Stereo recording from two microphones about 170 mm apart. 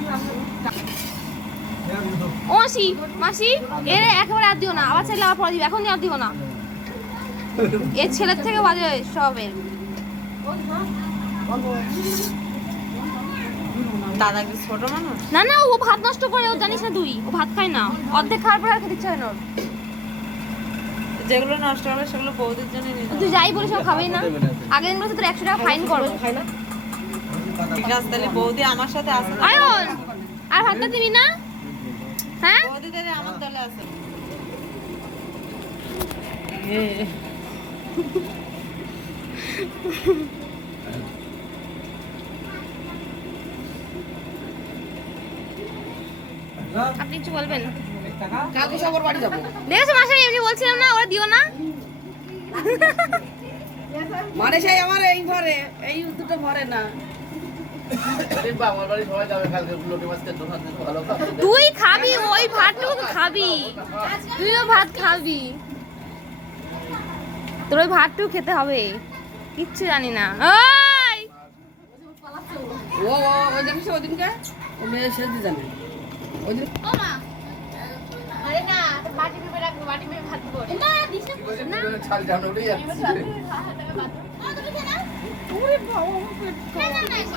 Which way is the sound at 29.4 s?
15° right (ahead or behind).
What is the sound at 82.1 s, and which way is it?
Speech, 45° right (ahead or behind).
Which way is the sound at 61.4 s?
15° right (ahead or behind).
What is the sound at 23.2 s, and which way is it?
A woman's voice, 15° right (ahead or behind).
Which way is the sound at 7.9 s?
5° left (ahead or behind).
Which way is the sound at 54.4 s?
75° right (ahead or behind).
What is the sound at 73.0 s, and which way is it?
A woman's voice, 65° right (ahead or behind).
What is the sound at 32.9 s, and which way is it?
Speech, 50° right (ahead or behind).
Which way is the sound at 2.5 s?
5° left (ahead or behind).